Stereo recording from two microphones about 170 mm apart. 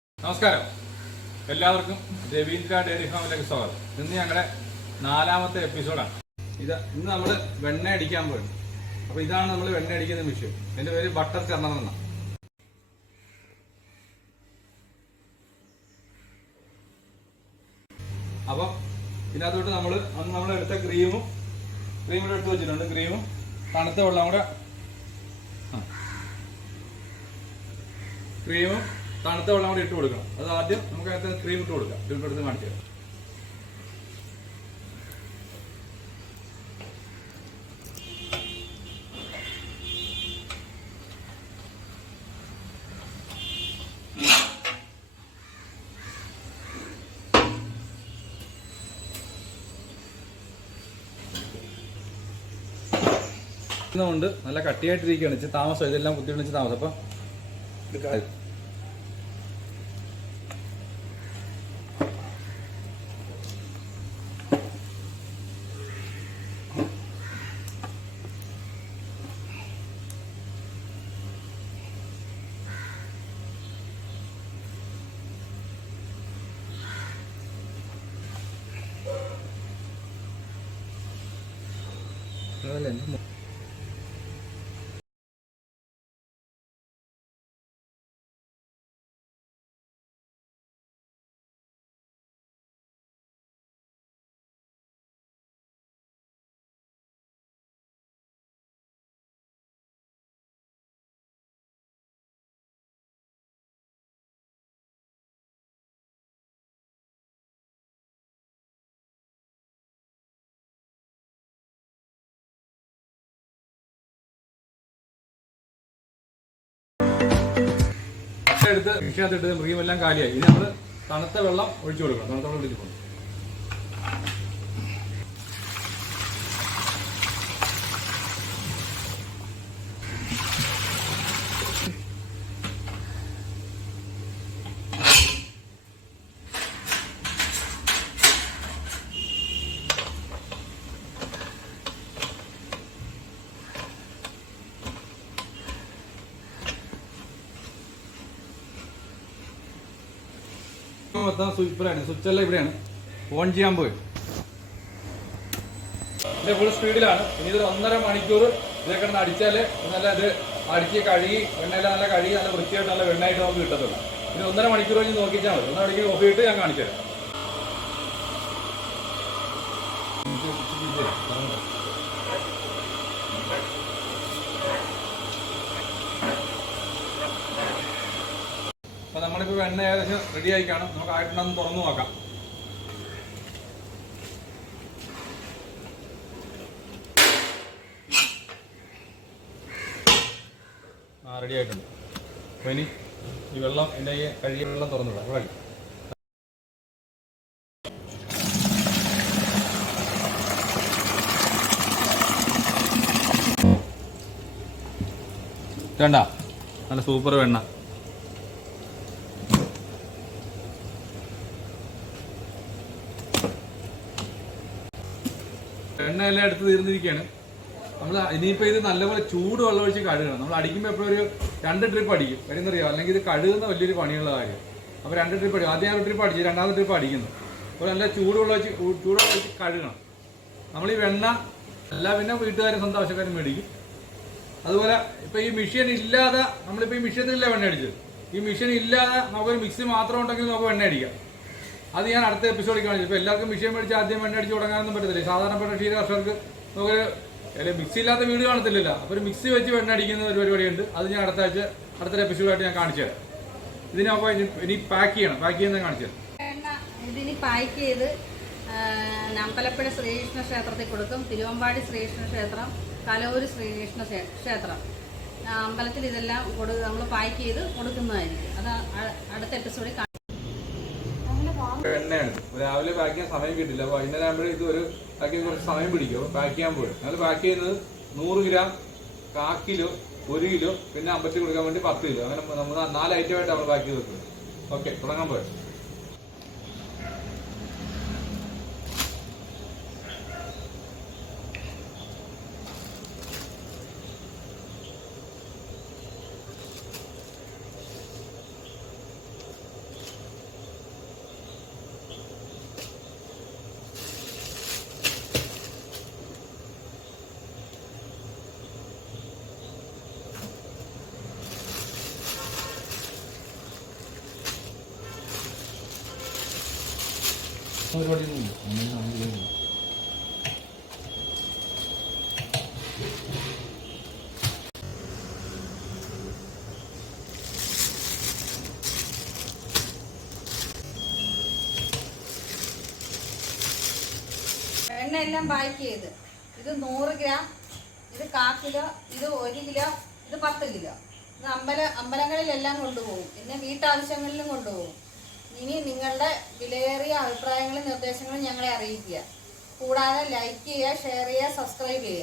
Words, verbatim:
നമസ്കാരം, എല്ലാവർക്കും രവീന്ദ്ര ഡയറി ഫാമിലേക്ക് സ്വാഗതം. ഇന്ന് ഞങ്ങളുടെ നാലാമത്തെ എപ്പിസോഡാണ്. ഇത് ഇന്ന് നമ്മൾ വെണ്ണ അടിക്കാൻ പോയി. അപ്പോൾ ഇതാണ് നമ്മൾ വെണ്ണ അടിക്കുന്ന മെഷീൻ. എൻ്റെ പേര് ബട്ടർ കർണർ എന്നാണ്. അപ്പം ഇതിനകത്തോട്ട് നമ്മൾ അന്ന് നമ്മൾ എടുത്ത ക്രീമും ക്രീമിൽ എടുത്ത് വെച്ചിട്ടുണ്ട്. ക്രീമും തണുത്ത വെള്ളം കൂടെ ക്രീമും തണുത്ത വെള്ളം കൂടി ഇട്ട് കൊടുക്കണം. അത് ആദ്യം നമുക്ക് അതിനകത്ത് ക്രീം ഇട്ട് കൊടുക്കാം. ക്രീം എടുത്ത് കാണിച്ചു തരാം. ണ്ട് നല്ല കട്ടിയായിട്ടിരിക്കുകയാണ്. താമസം ഇതെല്ലാം കുത്തിയിടിച്ച് താമസം. അപ്പം അതല്ലേ എടുത്ത് മിക്സിനകത്തിട്ട് ക്രീം എല്ലാം കാലിയായി. ഇനി നമ്മൾ തണുത്ത വെള്ളം ഒഴിച്ചു കൊടുക്കണം. തണുത്ത വെള്ളം ഒഴിച്ചു കൊടുക്കണം. സൂപ്പറാണ്. സ്വിച്ചെല്ലാം ഇവിടെയാണ്. ഓൺ ചെയ്യാൻ പോയി ഇതിന്റെ ഫുൾ സ്പീഡിലാണ്. ഇനി ഇത് ഒന്നര മണിക്കൂർ ഇതേ കിടന്ന് അടിച്ചാല് നല്ല ഇത് അടിച്ച് കഴുകി വെണ്ണയെല്ലാം നല്ല കഴുകി നല്ല വൃത്തിയായിട്ട് നല്ല വെണ്ണയായിട്ട് നമുക്ക് കിട്ടത്തുള്ളൂ. ഇനി ഒന്നര മണിക്കൂർ കഴിഞ്ഞ് നോക്കിച്ചാൽ മതി. ഒന്നര മണിക്കൂർ ഓഫ് ചെയ്തിട്ട് ഞാൻ കാണിച്ചു തരാം. അപ്പൊ നമ്മളിപ്പോ വെണ്ണ ഏകദേശം റെഡി ആയി കാണും. നമുക്ക് ആയിട്ടുണ്ടെന്ന് തുറന്നു നോക്കാം. റെഡി ആയിട്ടുണ്ട്. അപ്പോൾ ഇനി ഈ വെള്ളം എൻ്റെ കഴുകിയ വെള്ളം തുറന്നിടാം. ഇവിടെ വേണ്ട, നല്ല സൂപ്പർ വെണ്ണ. എണ്ണയെല്ലാം എടുത്ത് തീർന്നിരിക്കുകയാണ്. നമ്മൾ ഇനിയിപ്പോൾ ഇത് നല്ലപോലെ ചൂട് വെള്ളം ഒഴിച്ച് കഴുകണം. നമ്മൾ അടിക്കുമ്പോൾ എപ്പോഴും ഒരു രണ്ട് ട്രിപ്പ് അടിക്കും, വരുന്നറിയാം. അല്ലെങ്കിൽ ഇത് കഴുകുന്ന വലിയൊരു പണിയുള്ള കാര്യം. അപ്പോൾ രണ്ട് ട്രിപ്പ് അടിക്കും. ആദ്യം ഒരു ട്രിപ്പ് അടിച്ച് രണ്ടാമത്തെ ട്രിപ്പ് അടിക്കുന്നു. അപ്പോൾ നല്ല ചൂട് വെള്ളം വെച്ച് ചൂട് വെള്ളം വെച്ച് കഴുകണം. നമ്മൾ ഈ വെണ്ണ എല്ലാ പിന്നെ വീട്ടുകാരും സ്വന്തം ആവശ്യക്കാരും മേടിക്കും. അതുപോലെ ഇപ്പോൾ ഈ മെഷീൻ ഇല്ലാതെ നമ്മളിപ്പോൾ ഈ മെഷീനില്ല വെണ്ണ അടിച്ചത്. ഈ മെഷീൻ ഇല്ലാതെ നമുക്കൊരു മിക്സി മാത്രം ഉണ്ടെങ്കിൽ നമുക്ക് വെണ്ണ അടിക്കാം. അത് ഞാൻ അടുത്ത എപ്പിസോഡിൽ കാണിച്ചു. ഇപ്പോൾ എല്ലാവർക്കും മെഷീൻ മേടിച്ച് ആദ്യം വെണ്ണ അടിച്ച് തുടങ്ങാനൊന്നും പറ്റത്തില്ല. സാധാരണപ്പെട്ട ക്ഷീര കർഷകർക്ക് നമുക്കൊരു അല്ലെ മിക്സി ഇല്ലാത്ത വീട് കാണത്തില്ലല്ലോ. അപ്പോൾ ഒരു മിക്സി വെച്ച് വെണ്ണ അടിക്കുന്ന ഒരു പരിപാടിയുണ്ട്. അത് ഞാൻ അടുത്ത ആഴ്ച അടുത്തൊരു എപ്പിസോഡായിട്ട് ഞാൻ കാണിച്ചു തരാം. ഇതിനപ്പോൾ ഇനി പാക്ക് ചെയ്യണം. പാക്ക് ചെയ്യുന്നത് കാണിച്ചു തരാം. ഇതിനി പാക്ക് ചെയ്ത് അമ്പലപ്പുഴ ശ്രീകൃഷ്ണ ക്ഷേത്രത്തിൽ കൊടുക്കും. തിരുവമ്പാടി ശ്രീകൃഷ്ണ ക്ഷേത്രം, കലൂർ ശ്രീകൃഷ്ണ ക്ഷേത്രം അമ്പലത്തിൽ ഇതെല്ലാം കൊടു നമ്മൾ പാക്ക് ചെയ്ത് കൊടുക്കുന്നതായിരിക്കും. അത് അടുത്ത എപ്പിസോഡിൽ കാണിക്കും. എണ്ണയാണ് രാവിലെ പാക്ക് ചെയ്യാൻ സമയം കിട്ടില്ല. അപ്പോൾ വൈകുന്നേരം ആകുമ്പോഴേ ഇത് ഒരു പാക്ക് ചെയ്യാൻ കുറച്ച് സമയം പിടിക്കും. അപ്പോൾ പാക്ക് ചെയ്യാൻ പോയി ഞങ്ങൾ പാക്ക് ചെയ്യുന്നത് നൂറ് ഗ്രാം, കാ കിലോ, ഒരു കിലോ, പിന്നെ അമ്പത്തി കൊടുക്കാൻ വേണ്ടി പത്ത് കിലോ, അങ്ങനെ നമ്മൾ നാല് ഐറ്റമായിട്ട് നമ്മൾ പാക്ക് ചെയ്ത് വെക്കുന്നത്. ഓക്കെ, തുടങ്ങാൻ പോയി. എണ്ണ എല്ലാം പാക്ക് ചെയ്ത് ഇത് നൂറ് ഗ്രാം, ഇത് കാ കിലോ, ഇത് ഒരു കിലോ, ഇത് പത്ത് കിലോ. ഇത് അമ്പല അമ്പലങ്ങളിലെല്ലാം കൊണ്ടുപോകും. പിന്നെ വീട്ടാവശ്യങ്ങളിലും കൊണ്ടുപോകും. ഇനി നിങ്ങളുടെ വിലയേറിയ അഭിപ്രായങ്ങളും നിർദ്ദേശങ്ങളും ഞങ്ങളെ അറിയിക്കുക. കൂടാതെ ലൈക്ക് ചെയ്യുക, ഷെയർ ചെയ്യുക, സബ്സ്ക്രൈബ് ചെയ്യുക.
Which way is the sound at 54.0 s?
Centre (ahead or behind).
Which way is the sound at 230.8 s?
15° left (ahead or behind).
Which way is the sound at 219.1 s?
20° left (ahead or behind).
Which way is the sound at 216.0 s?
20° left (ahead or behind).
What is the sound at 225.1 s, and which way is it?
A man's voice, 15° left (ahead or behind).